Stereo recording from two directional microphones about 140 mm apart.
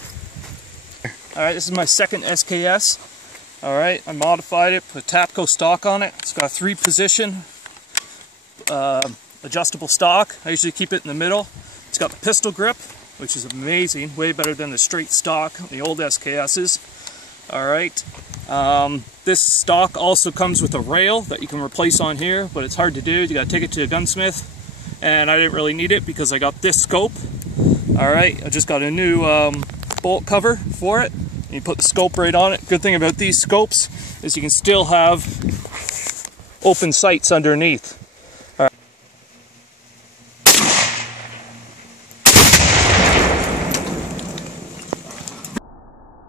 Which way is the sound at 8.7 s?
20° left (ahead or behind).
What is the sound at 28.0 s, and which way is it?
Speech, 25° left (ahead or behind).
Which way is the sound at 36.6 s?
50° left (ahead or behind).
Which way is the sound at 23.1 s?
35° left (ahead or behind).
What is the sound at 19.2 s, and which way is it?
Speech, 40° left (ahead or behind).